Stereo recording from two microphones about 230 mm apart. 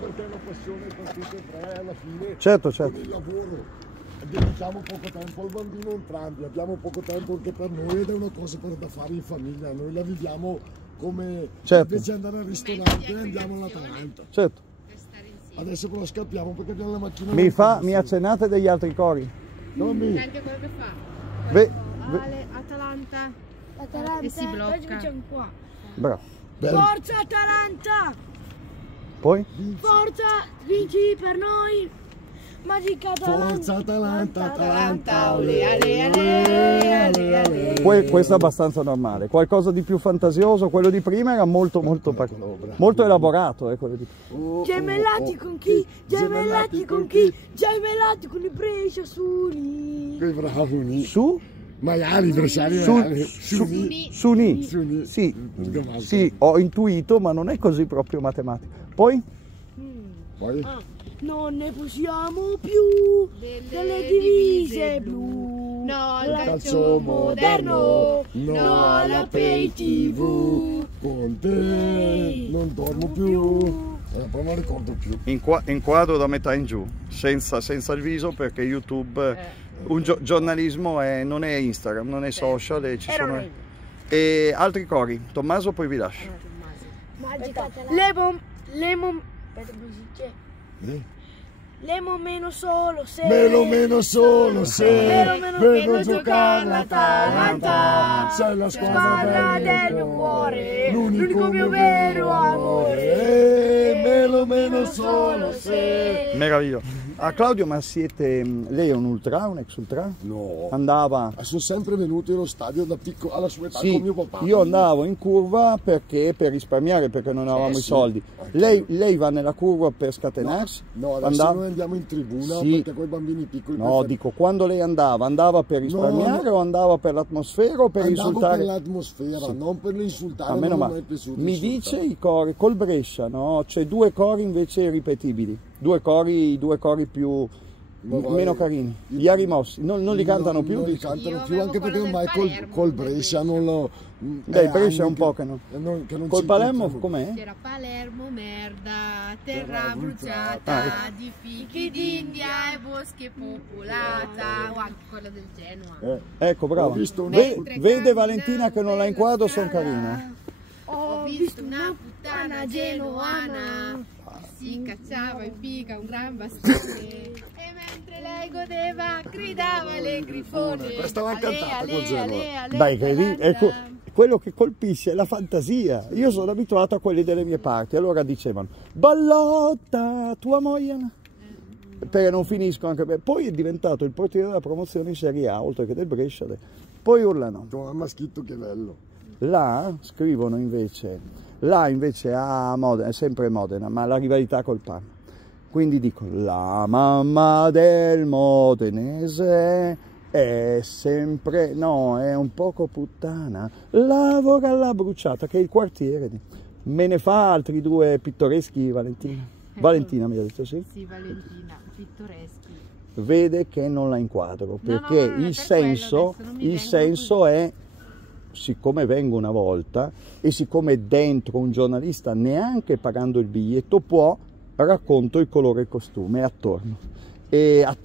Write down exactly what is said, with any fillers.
Perché è una passione per tutte e tre alla fine. Certo, certo. Con il lavoro dedichiamo poco tempo al bambino entrambi, abbiamo poco tempo anche per noi ed è una cosa per da fare in famiglia. Noi la viviamo come certo. Invece di andare al ristorante andiamo all'Atalanta. Certo. Adesso però scappiamo perché abbiamo la macchina. Mi fa, mi accennate degli altri cori? Non mi. Anche quello che fa. Ve, Ale, Atalanta. Atalanta. E si blocca. Bravo. Forza Atalanta! Poi? Forza, vinci per noi! Magica Atalanta! Forza Atalanta, Atalanta, ole, ale, ale, ale, ale. Poi questo è abbastanza normale. Qualcosa di più fantasioso, quello di prima era molto molto, molto elaborato. Eh, quello di... oh, gemellati oh, oh. con chi? Gemellati con chi? Gemellati con i Bresciasuni! Che bravi! Su? Maiali, Bresciani, Suni. Suni. Suni. Suni. Sì. Sì, ho intuito, ma non è così proprio matematico. Poi? Mm. Poi? Ah. Non ne possiamo più delle, delle divise, divise blu. No al calcio moderno, no, no alla pay tv. Con te non dormo più. Eh, poi non ricordo più. Inqu inquadro da metà in giù, senza, senza il viso perché YouTube... Eh. Un gio giornalismo è, non è Instagram, non è social e ci sono e altri cori. Tommaso poi vi lascio. Lemon, lemon, lemon meno solo se meno meno solo se meno meno, meno giocare l'Atalanta. Sei la squadra del mio cuore, l'unico mio vero amore. Meno meno solo se. Meraviglioso. Ah Claudio, ma siete... lei è un ultra, un ex ultra? No. Andava... Sono sempre venuto allo stadio da piccolo, alla sua età sì, con mio papà. Io andavo in curva perché per risparmiare, perché non avevamo eh, i soldi. Sì. Lei, lei va nella curva per scatenarsi? No, no adesso andava... noi andiamo in tribuna sì. Perché con i bambini piccoli... No, prefer... dico, quando lei andava, andava per risparmiare no, o andava per l'atmosfera o per andavo insultare? Andavo per l'atmosfera, sì. Non per l'insultare, non mi è piaciuto. Mi dice i cori, col Brescia, no? C'è due cori invece ripetibili. Due cori, i due cori più meno carini, gli Arimossi, non, non li cantano non, più? Non li cantano più anche perché ormai col, col Brescia non lo... Beh, il Brescia è un po' che non... non, che non col Palermo com'è? C'era Palermo, merda, terra bruciata, ah, ecco. Di fichi d'India e boschi popolata, o anche quella del Genoa. Eh, ecco, bravo. Ve, vede Valentina che non la inquadro, sono carino. Ho visto una puttana genuana. Si cacciava in pica un gran bastone e mentre lei godeva gridava le grifone. Questa l'ha cantata con Genoa. Dai, vedi, ecco, quello che colpisce è la fantasia. Io sono abituato a quelli delle mie parti. Allora dicevano ballotta tua moglie, perché non finisco anche per... Poi è diventato il portiere della promozione in Serie A, oltre che del Brescia. Poi urlano. Tua mamma ha scritto che bello. Là scrivono invece... Là invece a Modena, è sempre Modena, ma la rivalità col Parma. Quindi dico, la mamma del modenese è sempre, no, è un poco puttana, lavora alla bruciata, che è il quartiere. Me ne fa altri due pittoreschi, Valentina? Valentina mi ha detto sì? Sì, Valentina, pittoreschi. Vede che non la inquadro, perché no, no, il senso, il senso è... siccome vengo una volta e siccome dentro un giornalista neanche pagando il biglietto può, racconto il colore e il costume attorno. E attorno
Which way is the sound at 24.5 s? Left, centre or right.
Left.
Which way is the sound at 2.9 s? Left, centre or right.
Left.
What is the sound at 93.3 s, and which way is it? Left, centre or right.
Music, left.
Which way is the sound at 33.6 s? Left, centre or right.
Left.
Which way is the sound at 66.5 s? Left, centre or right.
Left.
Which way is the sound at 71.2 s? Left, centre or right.
Left.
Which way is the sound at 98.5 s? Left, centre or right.
Left.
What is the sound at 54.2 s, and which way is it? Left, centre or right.
Speech, centre.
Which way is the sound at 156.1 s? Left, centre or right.
Right.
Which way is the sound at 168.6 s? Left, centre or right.
Right.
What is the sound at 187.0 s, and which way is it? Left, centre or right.
A man's voice, centre.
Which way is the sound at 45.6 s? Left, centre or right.
Centre.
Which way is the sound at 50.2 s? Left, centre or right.
Left.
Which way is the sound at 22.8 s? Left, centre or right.
Left.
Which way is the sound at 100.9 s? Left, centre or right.
Left.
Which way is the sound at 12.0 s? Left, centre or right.
Left.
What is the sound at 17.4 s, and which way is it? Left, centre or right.
Speech, centre.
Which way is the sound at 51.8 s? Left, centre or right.
Left.